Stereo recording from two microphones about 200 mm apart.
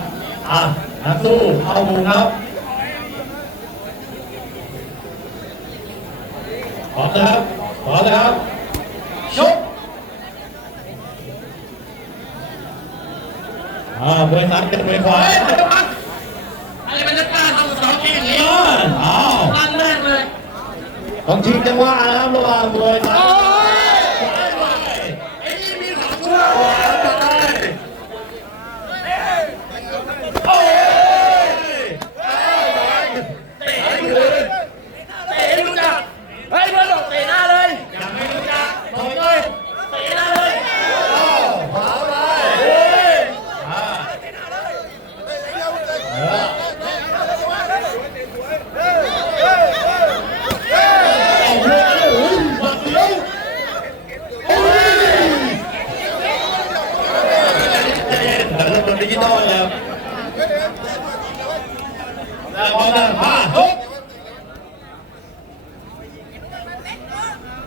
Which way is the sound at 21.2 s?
20° left (ahead or behind).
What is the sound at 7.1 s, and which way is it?
A man's voice, 35° left (ahead or behind).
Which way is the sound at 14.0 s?
35° left (ahead or behind).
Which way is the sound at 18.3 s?
35° left (ahead or behind).